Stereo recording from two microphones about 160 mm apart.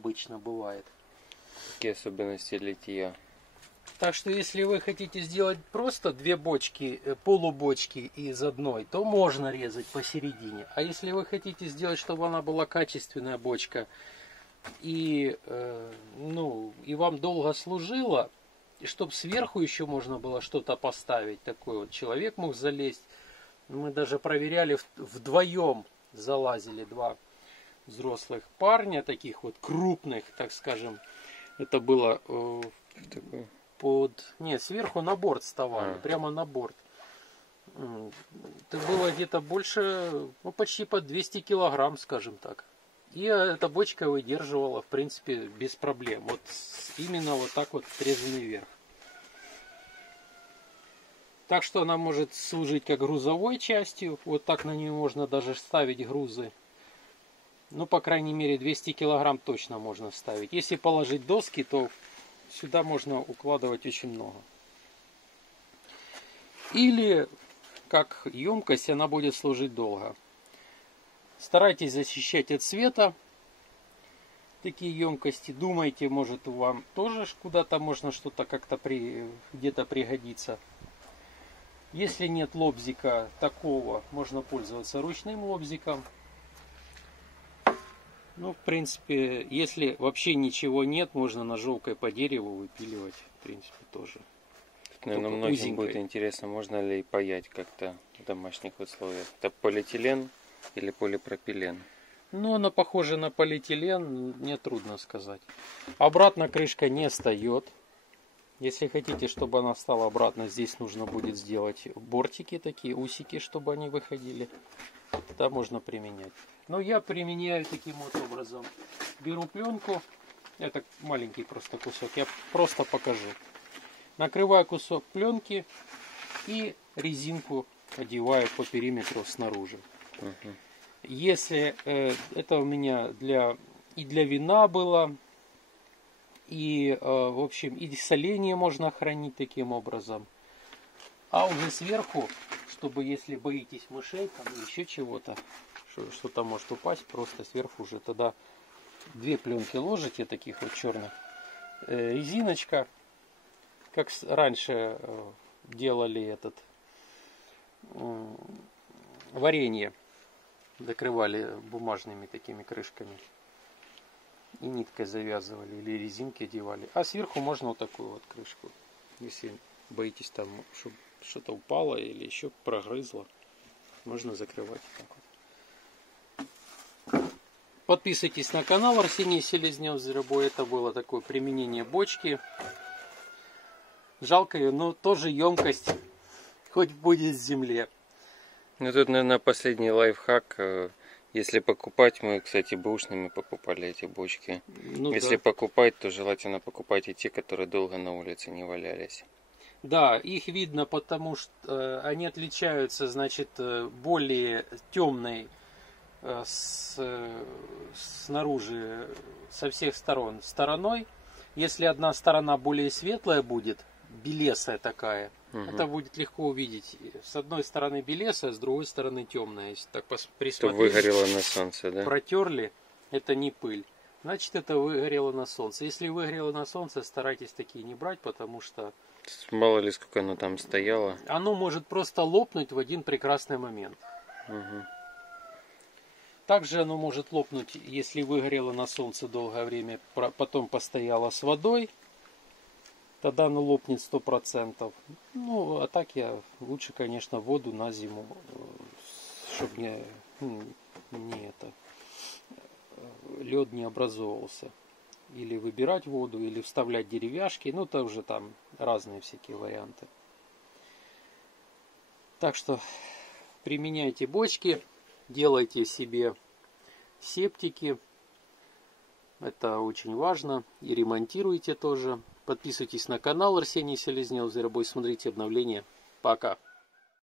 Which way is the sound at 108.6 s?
65° left (ahead or behind).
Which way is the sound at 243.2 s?
55° left (ahead or behind).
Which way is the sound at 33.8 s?
35° left (ahead or behind).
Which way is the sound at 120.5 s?
50° left (ahead or behind).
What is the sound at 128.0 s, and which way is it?
Speech, 50° left (ahead or behind).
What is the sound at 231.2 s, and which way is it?
Speech, 15° left (ahead or behind).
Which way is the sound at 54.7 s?
30° left (ahead or behind).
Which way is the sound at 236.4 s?
35° left (ahead or behind).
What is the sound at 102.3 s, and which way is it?
Speech, 45° left (ahead or behind).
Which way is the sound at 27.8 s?
40° left (ahead or behind).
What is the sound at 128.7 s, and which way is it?
Speech, 70° left (ahead or behind).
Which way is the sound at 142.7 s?
30° left (ahead or behind).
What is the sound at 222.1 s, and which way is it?
Speech, 15° left (ahead or behind).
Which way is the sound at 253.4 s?
60° left (ahead or behind).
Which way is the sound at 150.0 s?
50° left (ahead or behind).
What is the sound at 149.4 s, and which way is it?
Speech, 35° left (ahead or behind).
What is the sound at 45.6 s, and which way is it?
Speech, 45° left (ahead or behind).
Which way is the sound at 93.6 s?
45° left (ahead or behind).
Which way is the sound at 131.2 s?
60° left (ahead or behind).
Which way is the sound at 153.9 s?
50° left (ahead or behind).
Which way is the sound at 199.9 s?
40° left (ahead or behind).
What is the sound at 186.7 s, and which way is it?
Speech, 20° left (ahead or behind).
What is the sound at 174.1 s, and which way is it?
Speech, 35° left (ahead or behind).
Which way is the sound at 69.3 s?
65° left (ahead or behind).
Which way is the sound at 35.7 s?
5° right (ahead or behind).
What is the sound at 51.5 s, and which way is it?
Speech, 65° left (ahead or behind).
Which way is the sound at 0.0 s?
10° left (ahead or behind).